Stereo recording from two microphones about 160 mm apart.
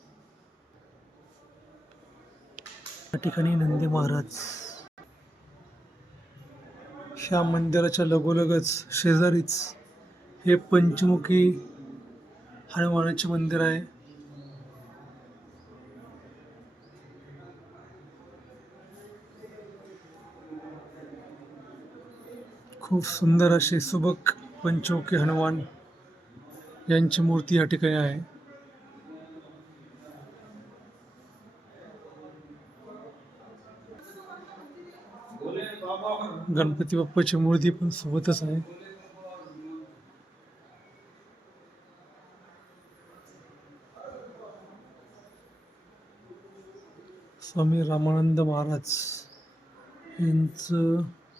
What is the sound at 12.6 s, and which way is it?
Speech, 10° left (ahead or behind).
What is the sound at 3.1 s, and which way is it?
Speech, 15° left (ahead or behind).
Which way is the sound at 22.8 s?
20° left (ahead or behind).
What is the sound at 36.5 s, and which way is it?
Speech, 15° left (ahead or behind).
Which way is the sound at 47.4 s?
20° left (ahead or behind).